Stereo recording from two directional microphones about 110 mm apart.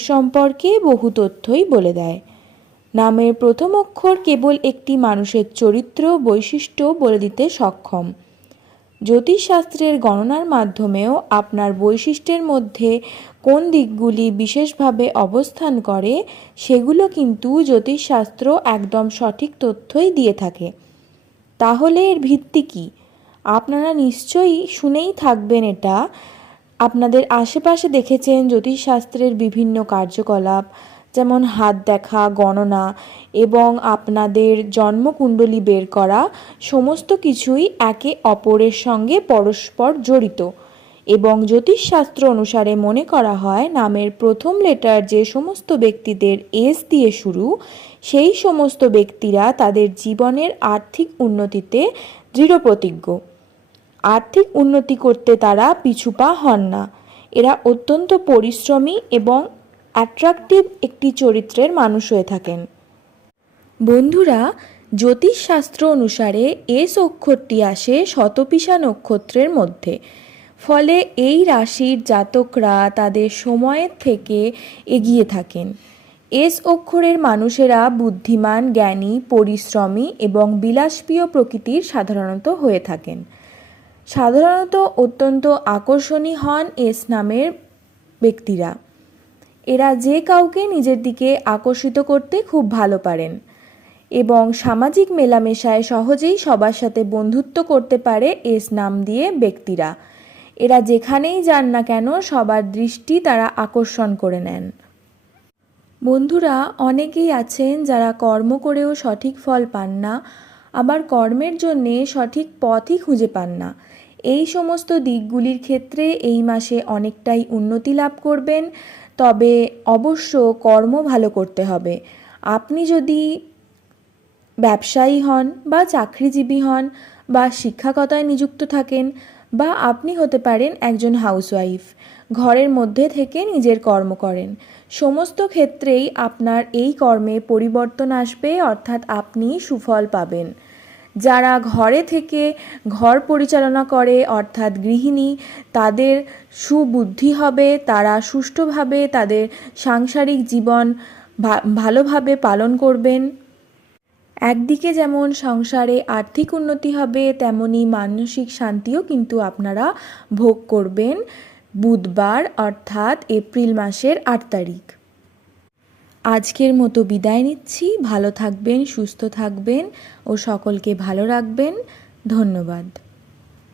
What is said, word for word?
সম্পর্কে বহু তথ্যই বলে দেয়। নামের প্রথম অক্ষর কেবল একটি মানুষের চরিত্র বৈশিষ্ট্য বলে দিতে সক্ষম। জ্যোতিষশাস্ত্রের গণনার মাধ্যমেও আপনার বৈশিষ্ট্যের মধ্যে কোন দিকগুলি বিশেষভাবে অবস্থান করে সেগুলো কিন্তু জ্যোতিষশাস্ত্র একদম সঠিক তথ্যই দিয়ে থাকে। তাহলে এর ভিত্তি কী? আপনারা নিশ্চয়ই শুনেই থাকবেন এটা। আপনাদের আশেপাশে দেখেছেন জ্যোতিষশাস্ত্রের বিভিন্ন কার্যকলাপ, যেমন হাত দেখা, গণনা এবং আপনাদের জন্মকুণ্ডলী বের করা, সমস্ত কিছুই একে অপরের সঙ্গে পরস্পর জড়িত। এবং জ্যোতিষশাস্ত্র অনুসারে মনে করা হয় নামের প্রথম লেটার যে সমস্ত ব্যক্তিদের এস দিয়ে শুরু, সেই সমস্ত ব্যক্তিরা তাদের জীবনের আর্থিক উন্নতিতে দৃঢ়প্রতিজ্ঞ। আর্থিক উন্নতি করতে তারা পিছুপা হন না। এরা অত্যন্ত পরিশ্রমী এবং অ্যাট্রাকটিভ একটি চরিত্রের মানুষ হয়ে থাকেন। বন্ধুরা, জ্যোতিষশাস্ত্র অনুসারে এস অক্ষরটি আসে শতপিশা নক্ষত্রের মধ্যে। ফলে এই রাশির জাতকরা তাদের সময়ের থেকে এগিয়ে থাকেন। এস অক্ষরের মানুষেরা বুদ্ধিমান, জ্ঞানী, পরিশ্রমী এবং বিলাসপ্রিয় প্রকৃতির সাধারণত হয়ে থাকেন। সাধারণত অত্যন্ত আকর্ষণীয় হন এস নামের ব্যক্তিরা। এরা যে কাউকে নিজের দিকে আকর্ষিত করতে খুব ভালো পারেন এবং সামাজিক মেলামেশায় সহজেই সবার সাথে বন্ধুত্ব করতে পারে এস নাম দিয়ে ব্যক্তিরা। এরা যেখানেই যান না কেন সবার দৃষ্টি তারা আকর্ষণ করে নেন। বন্ধুরা, অনেকেই আছেন যারা কর্ম করেও সঠিক ফল পান না, আবার কর্মের জন্যে সঠিক পথই খুঁজে পান না। এই সমস্ত দিকগুলির ক্ষেত্রে এই মাসে অনেকটাই উন্নতি লাভ করবেন। তবে অবশ্য কর্ম ভালো করতে হবে। আপনি যদি ব্যবসায়ী হন বা চাকরিজীবী হন বা শিক্ষকতায় নিযুক্ত থাকেন, বা আপনি হতে পারেন একজন হাউসওয়াইফ, ঘরের মধ্যে থেকে নিজের কর্ম করেন, সমস্ত ক্ষেত্রেই আপনার এই কর্মে পরিবর্তন আসবে, অর্থাৎ আপনি সুফল পাবেন। যারা ঘরে থেকে ঘর পরিচালনা করে অর্থাৎ গৃহিণী, তাদের সুবুদ্ধি হবে, তারা সুষ্ঠুভাবে তাদের সাংসারিক জীবন ভালোভাবে পালন করবেন। একদিকে যেমন সংসারে আর্থিক উন্নতি হবে, তেমনি মানসিক শান্তিও কিন্তু আপনারা ভোগ করবেন বুধবার অর্থাৎ এপ্রিল মাসের আট তারিখ। আজকের মতো বিদায় নিচ্ছি। ভালো থাকবেন, সুস্থ থাকবেন ও সকলকে ভালো রাখবেন। ধন্যবাদ।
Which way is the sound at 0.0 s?
50° right (ahead or behind).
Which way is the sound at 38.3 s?
45° right (ahead or behind).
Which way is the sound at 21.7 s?
40° right (ahead or behind).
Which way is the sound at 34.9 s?
30° right (ahead or behind).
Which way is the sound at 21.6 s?
35° right (ahead or behind).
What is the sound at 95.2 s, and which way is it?
A woman's voice, 30° right (ahead or behind).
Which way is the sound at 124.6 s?
35° right (ahead or behind).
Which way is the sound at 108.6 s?
30° right (ahead or behind).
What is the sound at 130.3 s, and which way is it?
A woman's voice, 30° right (ahead or behind).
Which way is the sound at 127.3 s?
30° right (ahead or behind).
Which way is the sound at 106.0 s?
40° right (ahead or behind).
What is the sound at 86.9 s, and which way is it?
A woman's voice, 35° right (ahead or behind).